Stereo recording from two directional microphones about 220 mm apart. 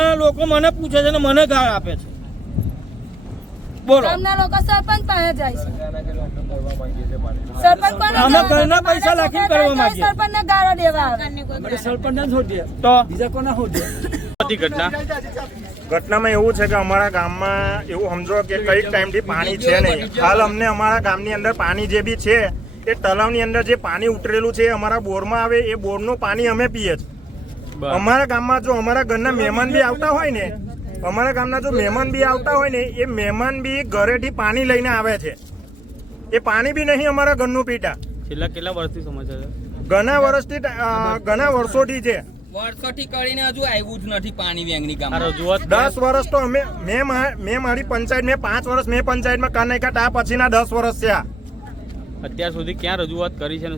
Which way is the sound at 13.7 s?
60° right (ahead or behind).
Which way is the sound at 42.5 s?
40° left (ahead or behind).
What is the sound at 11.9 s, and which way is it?
Speech, 35° right (ahead or behind).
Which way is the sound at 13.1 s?
35° right (ahead or behind).